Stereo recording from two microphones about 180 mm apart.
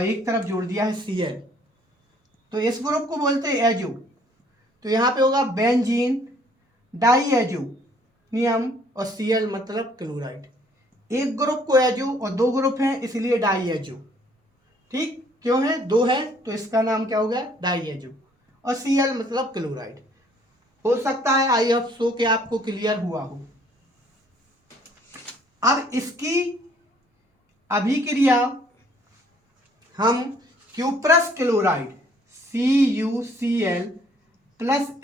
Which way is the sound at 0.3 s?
15° right (ahead or behind).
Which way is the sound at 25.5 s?
20° right (ahead or behind).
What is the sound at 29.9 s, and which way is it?
Speech, 25° right (ahead or behind).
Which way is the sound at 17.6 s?
25° right (ahead or behind).